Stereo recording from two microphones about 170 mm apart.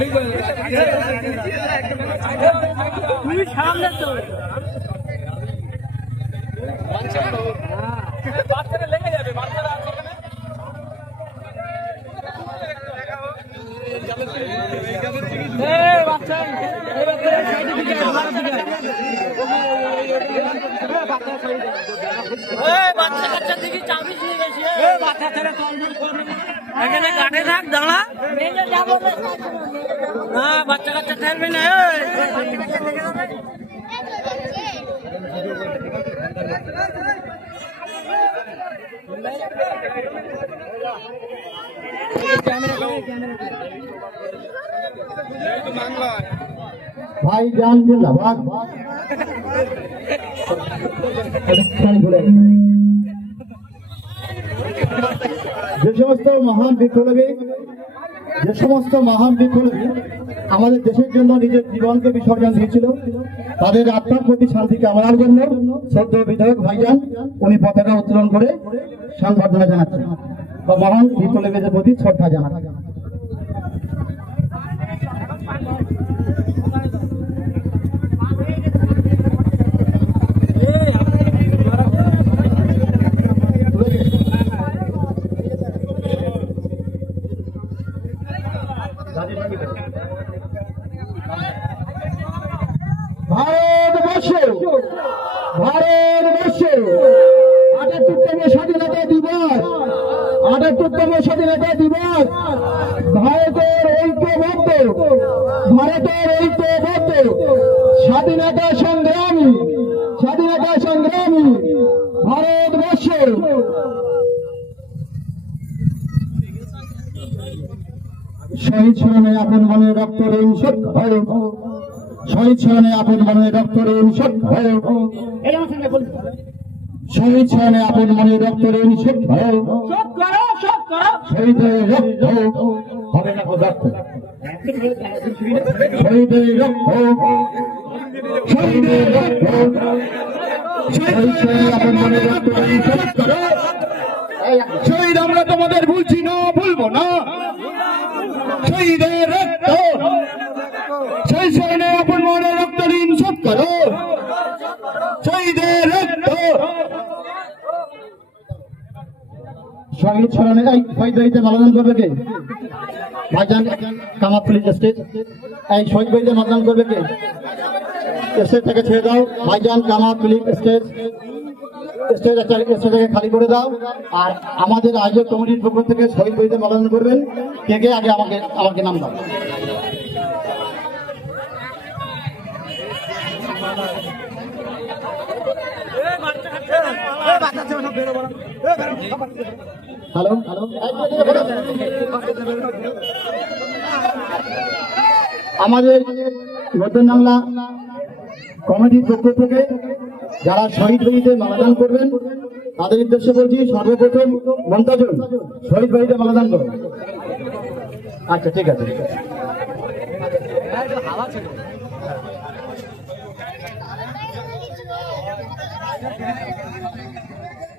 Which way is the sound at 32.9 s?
15° right (ahead or behind).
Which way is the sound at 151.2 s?
70° right (ahead or behind).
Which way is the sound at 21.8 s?
25° right (ahead or behind).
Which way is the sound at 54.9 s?
45° right (ahead or behind).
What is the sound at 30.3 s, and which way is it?
Music, 30° left (ahead or behind).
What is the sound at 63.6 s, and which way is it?
A man's voice, 90° right.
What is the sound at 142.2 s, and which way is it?
Music, 75° right (ahead or behind).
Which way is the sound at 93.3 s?
35° right (ahead or behind).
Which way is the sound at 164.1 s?
45° right (ahead or behind).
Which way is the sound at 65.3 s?
90° right.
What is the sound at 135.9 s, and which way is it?
A man's voice, 75° right (ahead or behind).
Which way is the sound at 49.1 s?
55° right (ahead or behind).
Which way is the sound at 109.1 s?
30° right (ahead or behind).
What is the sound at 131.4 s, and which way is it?
A man's voice, 80° right.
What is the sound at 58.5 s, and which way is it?
A man's voice, 80° right.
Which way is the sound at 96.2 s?
75° right (ahead or behind).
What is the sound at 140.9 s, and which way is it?
A man's voice, 85° right.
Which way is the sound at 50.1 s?
55° right (ahead or behind).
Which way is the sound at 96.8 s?
65° right (ahead or behind).